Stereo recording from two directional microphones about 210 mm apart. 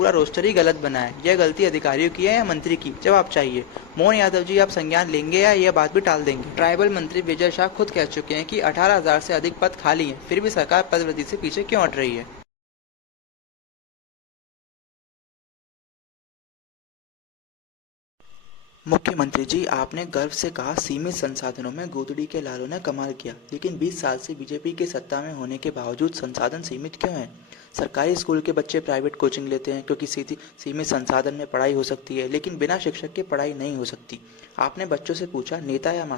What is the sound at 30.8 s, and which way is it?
Speech, 40° left (ahead or behind).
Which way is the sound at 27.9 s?
70° left (ahead or behind).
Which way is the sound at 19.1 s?
70° left (ahead or behind).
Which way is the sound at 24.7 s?
70° left (ahead or behind).